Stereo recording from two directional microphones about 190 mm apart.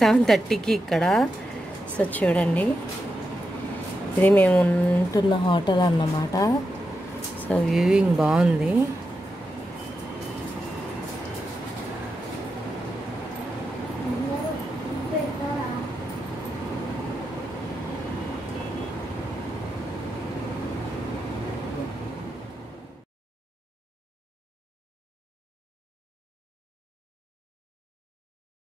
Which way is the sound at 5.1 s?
25° left (ahead or behind).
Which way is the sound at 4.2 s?
10° left (ahead or behind).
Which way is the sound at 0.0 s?
Centre (ahead or behind).